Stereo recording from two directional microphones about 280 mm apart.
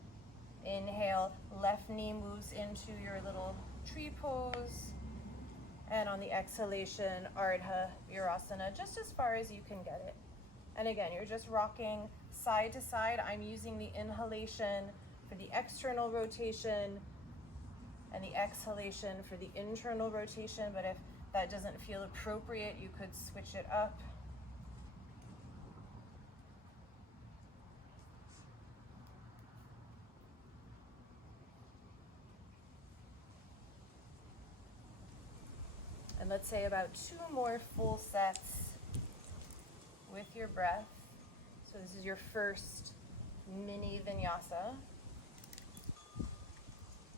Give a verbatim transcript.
Inhale, left knee moves into your little tree pose. And on the exhalation, Ardha Virasana, just as far as you can get it. And again, you're just rocking side to side. I'm using the inhalation for the external rotation and the exhalation for the internal rotation. But if that doesn't feel appropriate, you could switch it up. And let's say about two more full sets with your breath. So this is your first mini vinyasa.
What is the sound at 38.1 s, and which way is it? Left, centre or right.
A woman's voice, centre.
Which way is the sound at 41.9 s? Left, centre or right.
Centre.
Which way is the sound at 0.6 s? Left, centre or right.
Centre.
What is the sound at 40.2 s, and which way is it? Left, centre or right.
A woman's voice, centre.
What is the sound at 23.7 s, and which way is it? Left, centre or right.
Speech, centre.